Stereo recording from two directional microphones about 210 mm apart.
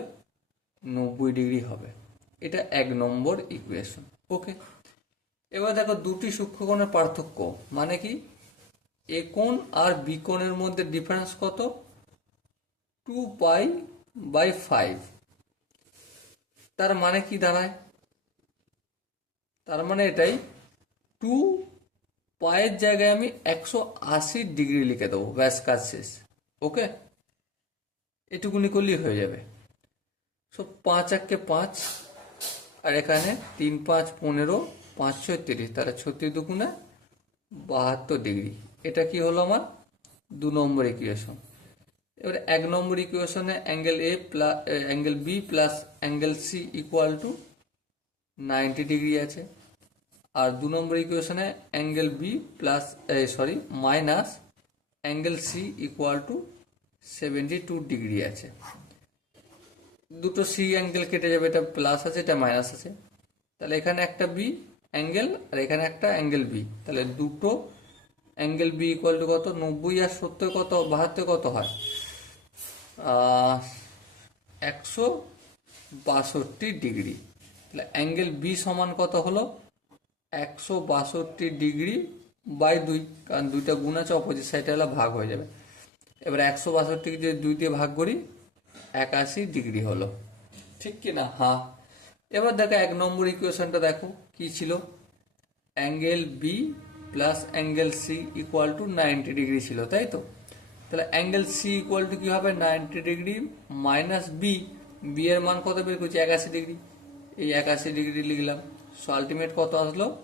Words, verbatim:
নব্বই ডিগ্রি হবে। এটা এক নম্বর ইকুয়েশন। ওকে, এবার দেখো দুটি সূক্ষ্মকোণের পার্থক্য মানে কি, এ কোণ আর বি কোণের মধ্যে ডিফারেন্স কত, টু পাই বাই ফাইভ। তার মানে কি দাঁড়ায়, তার মানে এটাই, টু পায়ের জায়গায় আমি একশো আশি ডিগ্রি লিখে দেবো, ব্যাস কাজ শেষ। ওকে, এটুকুনি করলেই হয়ে যাবে। সো পাঁচ একে পাঁচ, আর এখানে তিন পাঁচ পনেরো, পাঁচ ছয় তিরিশ, তাহলে ছত্রিশ দুগুণে বাহাত্তর ডিগ্রি। এটা কি হলো আমার দু নম্বর ইকুয়েশন। এবার এক নম্বর ইকুয়েশনে angle A plus angle B plus angle C equal to ninety degree আছে, আর দু নম্বর ইকুয়েশনে angle B plus sorry minus angle C equal to seventy two degree আছে। দুটো সি অ্যাঙ্গেল কেটে যাবে, এটা প্লাস আছে এটা মাইনাস আছে, তাহলে এখানে একটা বি অ্যাঙ্গেল আর এখানে একটা অ্যাঙ্গেল বি, তাহলে দুটো অ্যাঙ্গেল বি ইকুয়াল টু কত, নব্বই আর সত্তর কত, বাহাত্তর কত হয়, একশো বাষট্টি ডিগ্রি। তাহলে অ্যাঙ্গেল বি সমান কত হলো, একশো বাষট্টি ডিগ্রি বাই দুই, কারণ দুইটা গুণ আছে, অপোজিট সাইডে হলে ভাগ হয়ে যাবে। এবার একশো বাষট্টি যদি দুই দিয়ে ভাগ করি, একাশি ডিগ্রি হলো, ঠিক কি না? হ্যাঁ। এবার দেখো এক নম্বর ইকুয়েশনটা দেখো কি ছিল, angle B plus angle C equal to ninety degree ছিল, তাই তো? তাহলে অ্যাঙ্গেল সি ইকুয়াল টু কি হবে, ninety degree minus B, B এর মান কত বের করছি, একাশি ডিগ্রি, এই একাশি ডিগ্রি লিখলাম। সো আলটিমেট কত আসলো,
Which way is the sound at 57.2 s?
40° left (ahead or behind).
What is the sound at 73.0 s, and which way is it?
A man's voice, 40° left (ahead or behind).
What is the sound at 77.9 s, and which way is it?
A man's voice, 40° left (ahead or behind).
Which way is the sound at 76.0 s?
40° left (ahead or behind).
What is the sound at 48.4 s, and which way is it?
A man's voice, 45° left (ahead or behind).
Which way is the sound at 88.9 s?
40° left (ahead or behind).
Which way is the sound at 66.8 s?
45° left (ahead or behind).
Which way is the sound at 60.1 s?
45° left (ahead or behind).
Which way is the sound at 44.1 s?
45° left (ahead or behind).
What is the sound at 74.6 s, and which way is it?
A man's voice, 40° left (ahead or behind).